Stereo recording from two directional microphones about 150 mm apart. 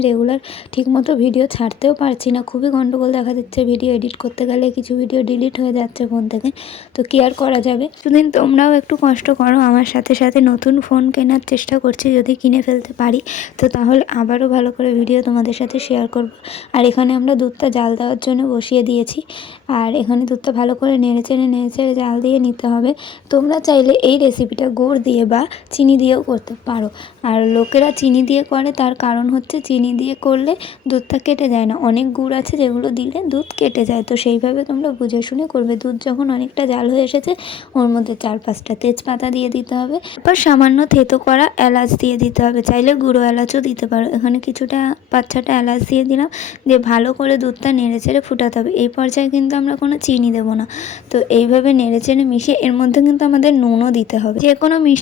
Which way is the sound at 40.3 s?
60° left (ahead or behind).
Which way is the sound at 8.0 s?
50° left (ahead or behind).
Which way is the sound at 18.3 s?
30° left (ahead or behind).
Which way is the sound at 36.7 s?
35° left (ahead or behind).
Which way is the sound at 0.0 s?
40° left (ahead or behind).